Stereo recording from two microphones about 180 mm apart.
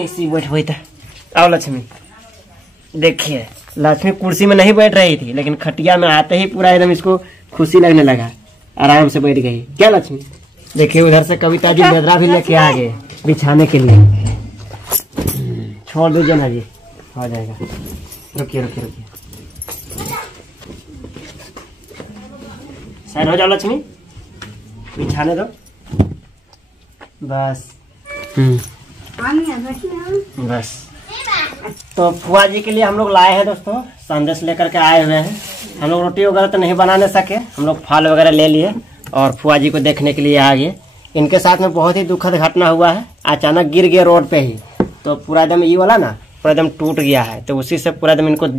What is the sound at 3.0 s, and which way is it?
Speech, 10° right (ahead or behind).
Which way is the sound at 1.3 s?
10° right (ahead or behind).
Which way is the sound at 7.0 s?
10° right (ahead or behind).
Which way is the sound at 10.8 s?
40° left (ahead or behind).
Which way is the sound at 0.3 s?
10° left (ahead or behind).